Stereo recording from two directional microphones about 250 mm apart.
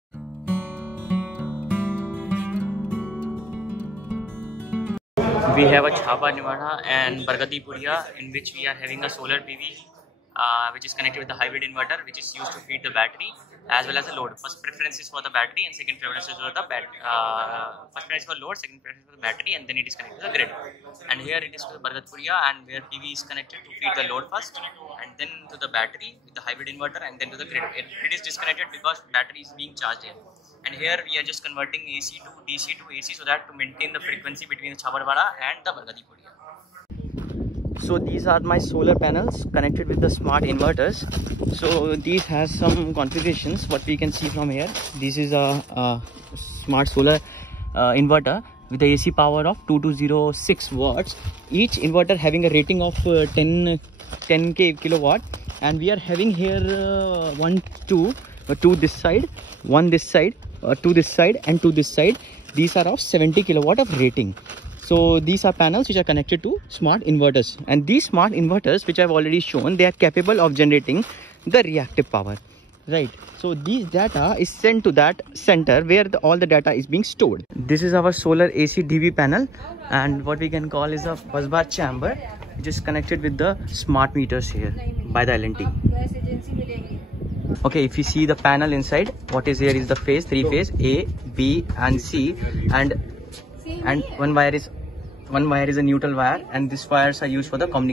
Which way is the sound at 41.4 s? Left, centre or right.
Centre.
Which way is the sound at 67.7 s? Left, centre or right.
Centre.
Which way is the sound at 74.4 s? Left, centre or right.
Centre.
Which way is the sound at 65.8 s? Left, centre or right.
Centre.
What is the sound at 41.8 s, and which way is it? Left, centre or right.
Speech, centre.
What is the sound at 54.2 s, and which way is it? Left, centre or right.
Speech, centre.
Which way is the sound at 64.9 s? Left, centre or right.
Centre.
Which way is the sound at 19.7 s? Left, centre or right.
Centre.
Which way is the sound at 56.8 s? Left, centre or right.
Left.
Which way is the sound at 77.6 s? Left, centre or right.
Centre.